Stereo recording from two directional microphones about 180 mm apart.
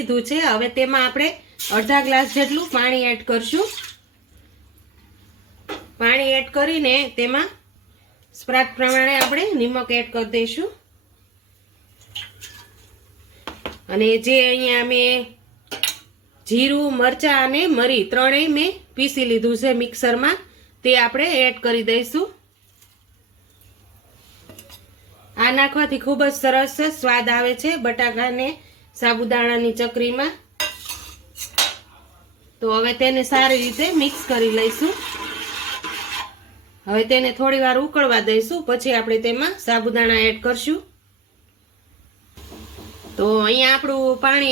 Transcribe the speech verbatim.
લીધું છે। હવે તેમાં આપણે અડધા ગ્લાસ જેટલું પાણી એડ કરશું। પાણી એડ કરીને તેમાં સ્વાદ પ્રમાણે આપણે નિમક એડ કરી દઈશું। અને જે અહીંયા મેં જીરું, મરચાં અને મરી ત્રણેય મેં પીસી લીધું છે મિક્સરમાં, તે આપણે એડ કરી દઈશું। આ નાખવાથી ખૂબ જ સરસ સ્વાદ આવે છે બટાકાને સાબુદાણાની ચકરીમાં। તો હવે તેને સારી રીતે મિક્સ કરી લઈશું। હવે તેને થોડી વાર ઉકળવા દઈશું, પછી આપણે તેમાં સાબુદાણા એડ કરશું। તો અહીંયા આપણું પાણી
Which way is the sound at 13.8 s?
45° right (ahead or behind).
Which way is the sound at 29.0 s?
35° right (ahead or behind).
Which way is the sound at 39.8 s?
40° right (ahead or behind).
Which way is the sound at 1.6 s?
35° right (ahead or behind).